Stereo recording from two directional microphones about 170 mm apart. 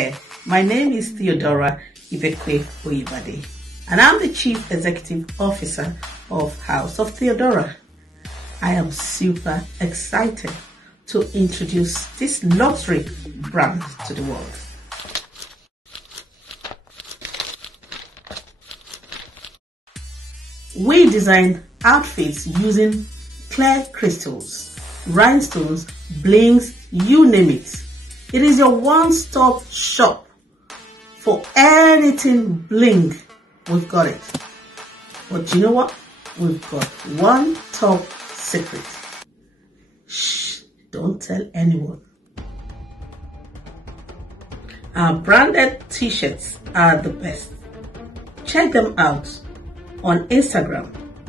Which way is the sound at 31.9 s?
20° right (ahead or behind).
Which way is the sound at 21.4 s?
Centre (ahead or behind).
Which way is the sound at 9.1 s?
Centre (ahead or behind).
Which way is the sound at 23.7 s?
Centre (ahead or behind).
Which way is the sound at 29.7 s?
20° right (ahead or behind).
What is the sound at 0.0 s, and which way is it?
Speech, centre (ahead or behind).